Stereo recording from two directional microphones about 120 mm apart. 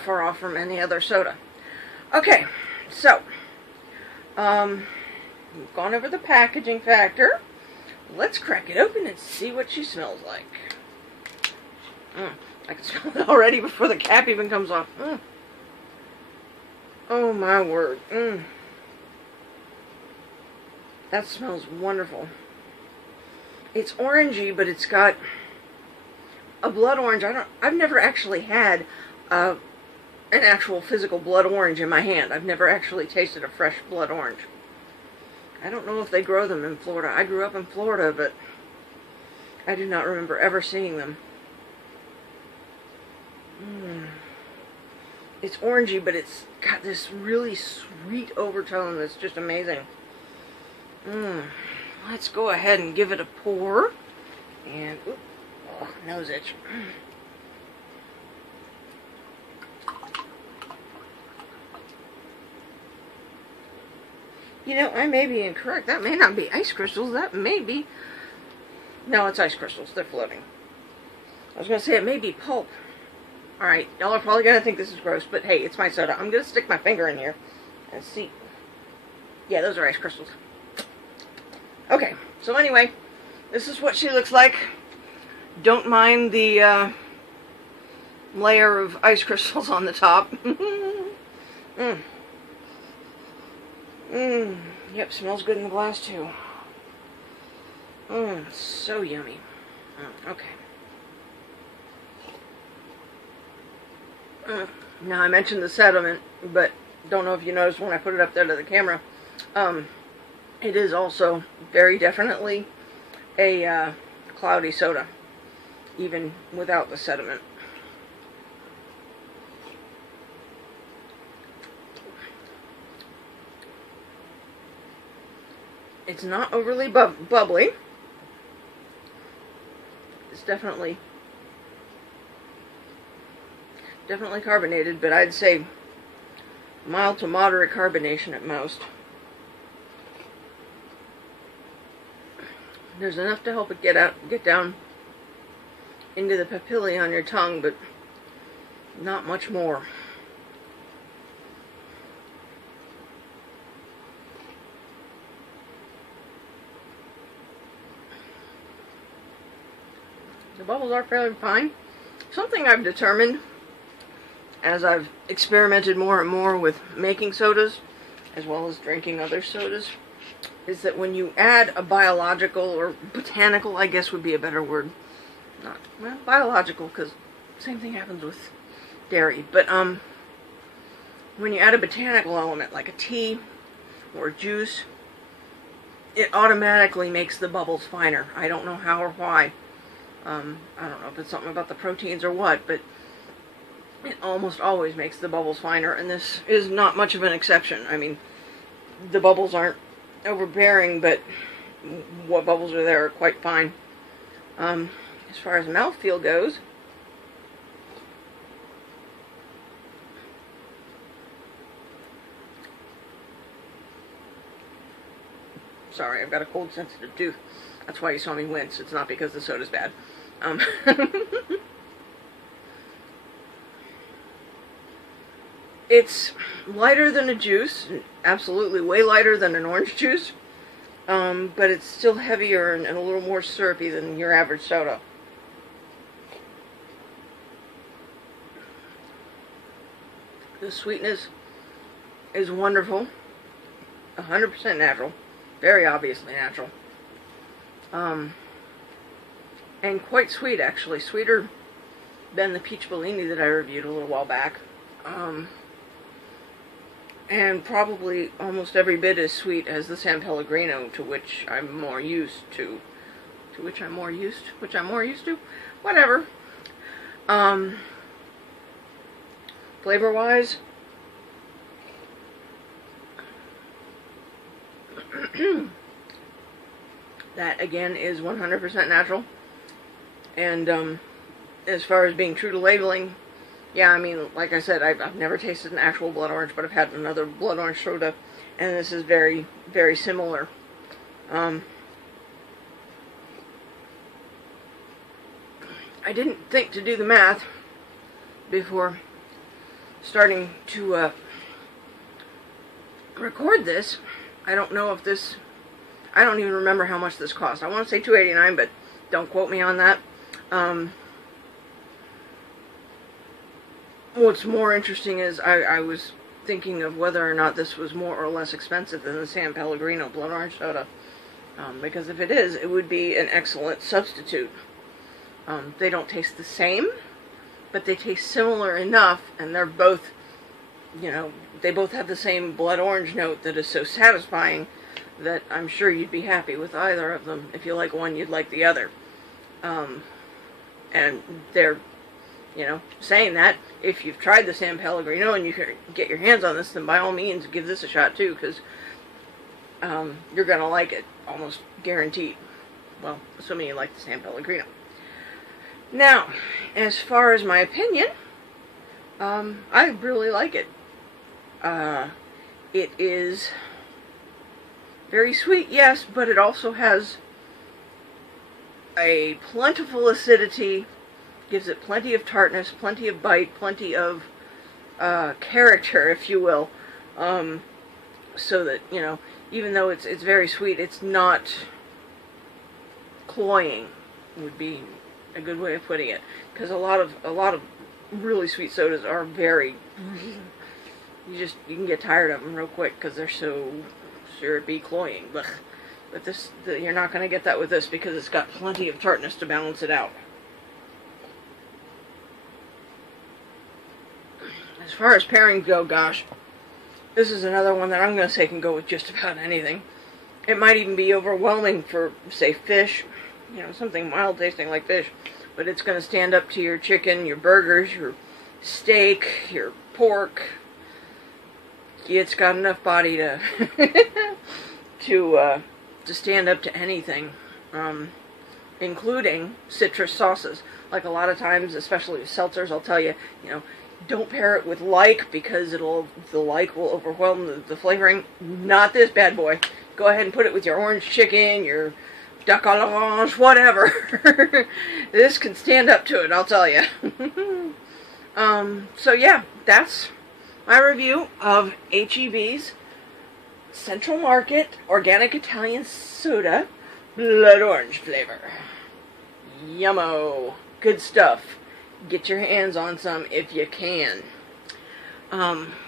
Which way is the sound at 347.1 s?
40° right (ahead or behind).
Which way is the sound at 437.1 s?
35° right (ahead or behind).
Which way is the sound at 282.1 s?
40° right (ahead or behind).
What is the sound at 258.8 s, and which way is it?
Speech, 30° right (ahead or behind).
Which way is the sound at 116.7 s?
25° right (ahead or behind).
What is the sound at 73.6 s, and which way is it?
Speech, 20° right (ahead or behind).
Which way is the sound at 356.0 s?
25° right (ahead or behind).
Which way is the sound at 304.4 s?
20° right (ahead or behind).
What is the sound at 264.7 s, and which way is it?
Speech, 20° right (ahead or behind).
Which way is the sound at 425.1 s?
35° right (ahead or behind).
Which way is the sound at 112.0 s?
20° right (ahead or behind).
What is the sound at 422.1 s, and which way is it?
Speech, 35° right (ahead or behind).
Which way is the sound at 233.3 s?
20° right (ahead or behind).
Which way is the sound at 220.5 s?
25° right (ahead or behind).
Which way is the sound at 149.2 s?
15° right (ahead or behind).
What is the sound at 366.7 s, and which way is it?
Speech, 30° right (ahead or behind).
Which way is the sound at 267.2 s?
35° right (ahead or behind).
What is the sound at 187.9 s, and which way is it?
Speech, 25° right (ahead or behind).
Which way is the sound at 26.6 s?
15° right (ahead or behind).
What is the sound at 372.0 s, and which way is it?
Speech, 25° right (ahead or behind).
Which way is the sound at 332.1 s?
30° right (ahead or behind).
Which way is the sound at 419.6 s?
25° right (ahead or behind).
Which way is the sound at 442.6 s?
35° right (ahead or behind).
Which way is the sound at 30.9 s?
20° right (ahead or behind).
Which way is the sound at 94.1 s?
45° right (ahead or behind).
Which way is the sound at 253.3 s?
20° right (ahead or behind).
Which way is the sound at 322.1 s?
20° right (ahead or behind).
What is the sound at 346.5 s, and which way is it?
A man's voice, 10° right (ahead or behind).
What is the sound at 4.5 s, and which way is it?
A woman's voice, 30° right (ahead or behind).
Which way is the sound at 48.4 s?
10° right (ahead or behind).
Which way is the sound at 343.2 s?
25° right (ahead or behind).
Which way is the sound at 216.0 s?
20° right (ahead or behind).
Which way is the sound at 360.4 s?
35° right (ahead or behind).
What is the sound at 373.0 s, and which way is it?
Speech, 30° right (ahead or behind).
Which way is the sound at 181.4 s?
30° right (ahead or behind).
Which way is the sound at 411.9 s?
20° right (ahead or behind).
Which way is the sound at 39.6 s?
25° right (ahead or behind).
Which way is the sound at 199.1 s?
40° right (ahead or behind).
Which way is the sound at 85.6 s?
35° right (ahead or behind).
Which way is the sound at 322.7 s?
45° right (ahead or behind).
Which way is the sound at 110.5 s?
35° right (ahead or behind).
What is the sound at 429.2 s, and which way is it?
Speech, 30° right (ahead or behind).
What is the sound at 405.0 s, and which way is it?
Speech, 30° right (ahead or behind).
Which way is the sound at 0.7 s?
35° right (ahead or behind).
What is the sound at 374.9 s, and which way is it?
Speech, 25° right (ahead or behind).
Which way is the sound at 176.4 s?
15° right (ahead or behind).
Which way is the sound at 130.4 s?
20° right (ahead or behind).